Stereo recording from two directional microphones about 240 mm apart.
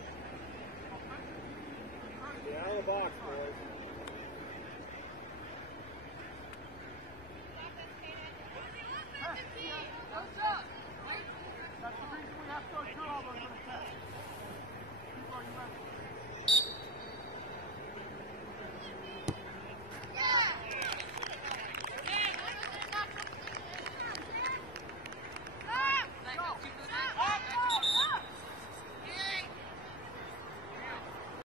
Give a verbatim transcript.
Get out of the box, boys. That's the reason we have to go through all those little tests. People are ready.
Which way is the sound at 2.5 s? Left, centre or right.
Left.